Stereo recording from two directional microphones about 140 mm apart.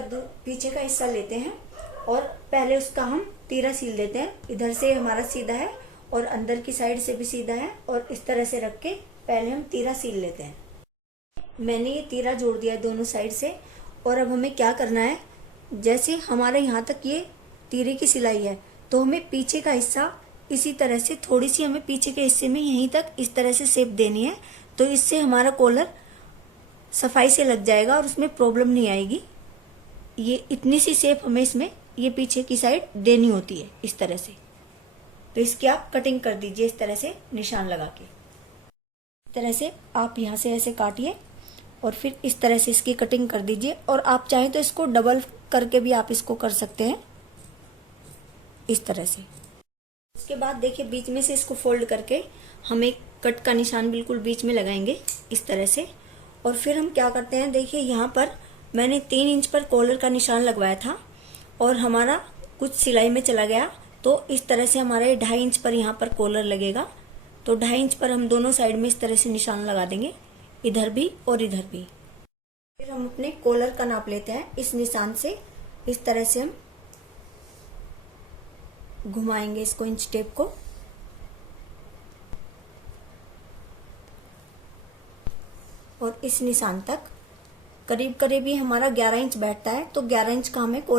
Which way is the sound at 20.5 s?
75° right (ahead or behind).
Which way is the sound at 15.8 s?
90° right.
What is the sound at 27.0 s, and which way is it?
Speech, 60° right (ahead or behind).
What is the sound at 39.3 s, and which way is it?
Speech, 45° right (ahead or behind).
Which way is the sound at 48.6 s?
30° right (ahead or behind).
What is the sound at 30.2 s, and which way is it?
Speech, 55° right (ahead or behind).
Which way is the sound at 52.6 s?
55° right (ahead or behind).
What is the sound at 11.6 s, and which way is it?
A woman's voice, 65° right (ahead or behind).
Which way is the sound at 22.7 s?
55° right (ahead or behind).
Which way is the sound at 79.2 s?
50° right (ahead or behind).